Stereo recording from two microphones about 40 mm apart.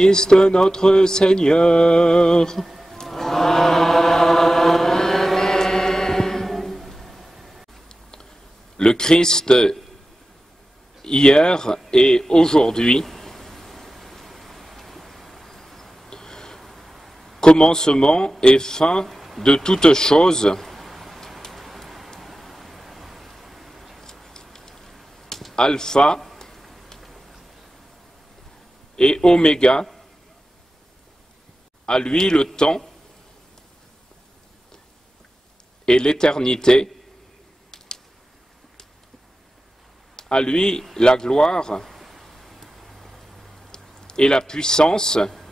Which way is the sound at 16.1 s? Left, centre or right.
Centre.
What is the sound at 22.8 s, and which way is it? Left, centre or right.
Vehicle, centre.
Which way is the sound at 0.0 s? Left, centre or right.
Centre.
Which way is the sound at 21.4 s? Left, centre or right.
Centre.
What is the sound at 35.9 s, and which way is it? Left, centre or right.
A man's voice, centre.